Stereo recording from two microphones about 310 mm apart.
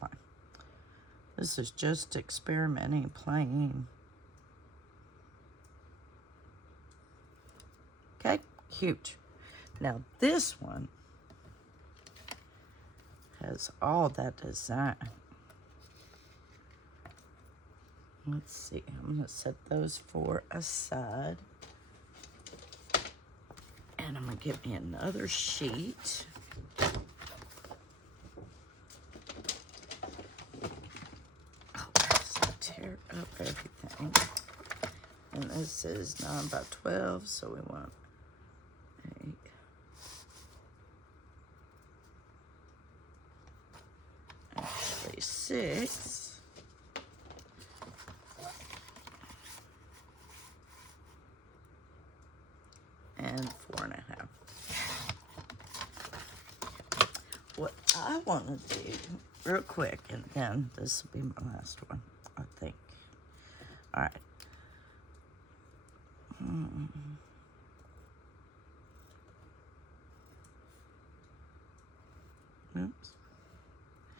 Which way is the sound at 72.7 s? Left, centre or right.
Centre.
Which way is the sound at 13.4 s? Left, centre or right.
Centre.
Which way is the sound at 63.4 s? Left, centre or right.
Centre.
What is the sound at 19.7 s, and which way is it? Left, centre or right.
Speech, right.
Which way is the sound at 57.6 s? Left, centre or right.
Centre.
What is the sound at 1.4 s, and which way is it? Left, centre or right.
Speech, centre.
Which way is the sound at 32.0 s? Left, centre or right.
Centre.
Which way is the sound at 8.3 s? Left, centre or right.
Centre.